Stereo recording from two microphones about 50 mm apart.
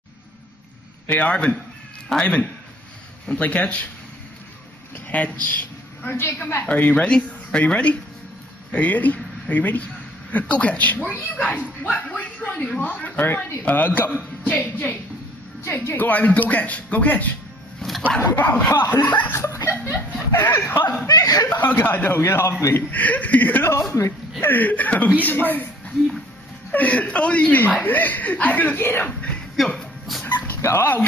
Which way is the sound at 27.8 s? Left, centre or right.
Left.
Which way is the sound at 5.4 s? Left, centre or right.
Left.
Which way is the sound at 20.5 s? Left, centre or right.
Left.